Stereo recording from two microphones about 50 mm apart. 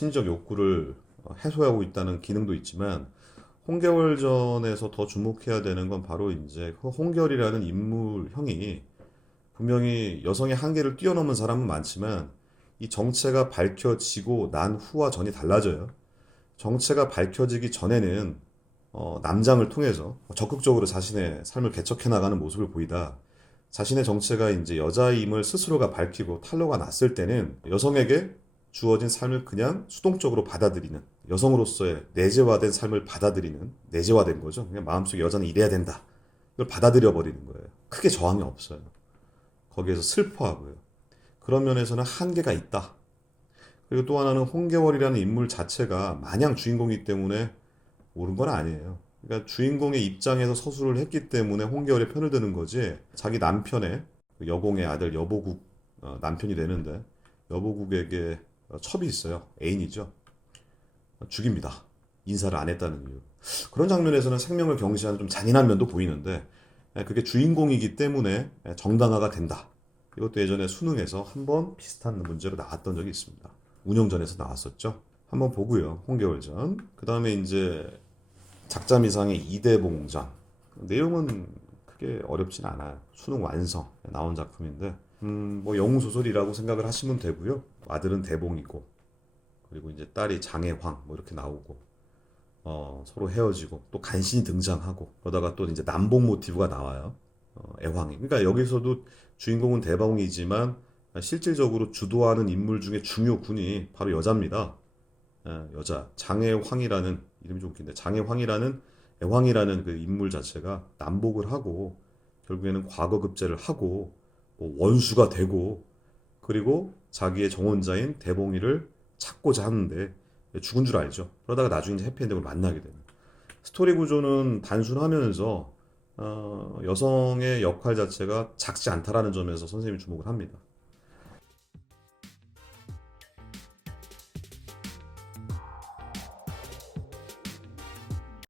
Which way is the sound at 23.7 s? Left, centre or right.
Centre.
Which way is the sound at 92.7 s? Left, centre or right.
Centre.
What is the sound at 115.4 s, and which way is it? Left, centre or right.
Speech, centre.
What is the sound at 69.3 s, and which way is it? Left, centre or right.
Speech, centre.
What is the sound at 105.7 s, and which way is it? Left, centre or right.
Speech, centre.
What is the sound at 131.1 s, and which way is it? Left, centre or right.
Music, centre.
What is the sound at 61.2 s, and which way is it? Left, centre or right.
Speech, centre.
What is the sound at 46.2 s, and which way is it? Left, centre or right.
Speech, centre.